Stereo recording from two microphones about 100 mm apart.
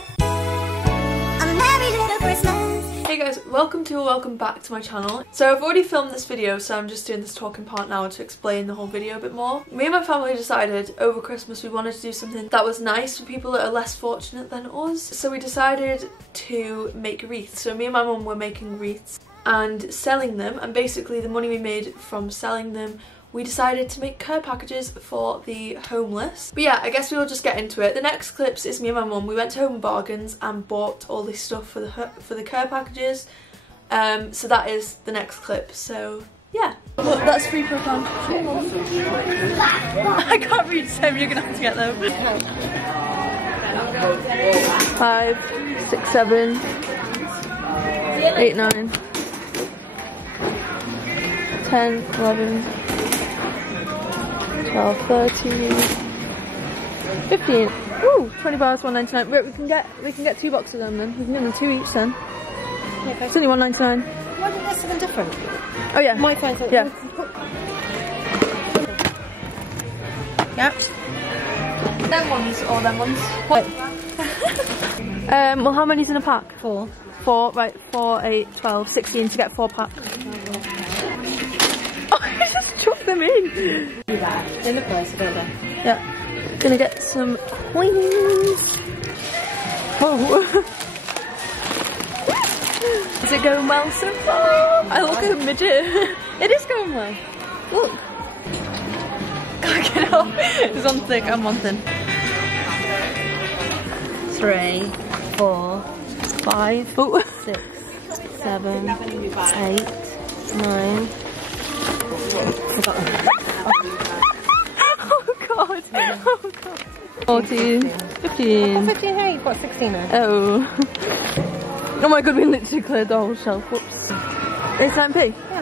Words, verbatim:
Hey guys, welcome to or welcome back to my channel. So I've already filmed this video, so I'm just doing this talking part now to explain the whole video a bit more. Me and my family decided over Christmas we wanted to do something that was nice for people that are less fortunate than us. So we decided to make wreaths. So me and my mum were making wreaths and selling them, and basically the money we made from selling them we decided to make care packages for the homeless. But yeah, I guess we'll just get into it. The next clips is me and my mum. We went to Home Bargains and bought all this stuff for the for the care packages. Um, so that is the next clip. So yeah. Look, that's free for a pound. I can't read them, you're gonna have to get them. Five, six, seven, eight, nine, ten, eleven, twelve, thirteen, fifteen. Ooh, twenty bars, one ninety-nine. Wait, we can get we can get two boxes of them then. We can get them two each then. Okay. It's only one ninety-nine. Why isn't there something different? Oh yeah. My phone. Yeah. Yep. Them ones or them ones? What? um. Well, how many's in a pack? Four. Four. Right. Four, eight, twelve, sixteen to get four packs. Chuck them in. In the place, don't they? Yeah. Gonna get some coins. Oh. Is it going well so far? I look like a midget. It is going well. Look. Can't get it off. It's on thick. I'm on thin. Three, four, five, oh. six, seven, eight, nine. Oh god! Oh god! fourteen, fifteen. Oh, fifteen, hey, you've got sixteen now. Oh. Oh my god, we literally cleared the whole shelf. Whoops. It's time P? Yeah.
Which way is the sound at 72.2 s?
15° left (ahead or behind).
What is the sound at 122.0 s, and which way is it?
A woman's voice, 15° left (ahead or behind).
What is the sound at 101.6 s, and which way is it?
Music, 10° left (ahead or behind).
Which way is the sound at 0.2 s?
Centre (ahead or behind).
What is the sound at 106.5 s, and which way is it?
A woman's voice, 25° right (ahead or behind).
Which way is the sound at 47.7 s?
20° right (ahead or behind).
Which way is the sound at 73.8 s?
15° left (ahead or behind).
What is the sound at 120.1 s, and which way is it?
Speech, 20° left (ahead or behind).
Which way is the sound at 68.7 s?
20° right (ahead or behind).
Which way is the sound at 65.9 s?
20° left (ahead or behind).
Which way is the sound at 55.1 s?
15° left (ahead or behind).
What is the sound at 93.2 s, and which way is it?
A woman's voice, 15° left (ahead or behind).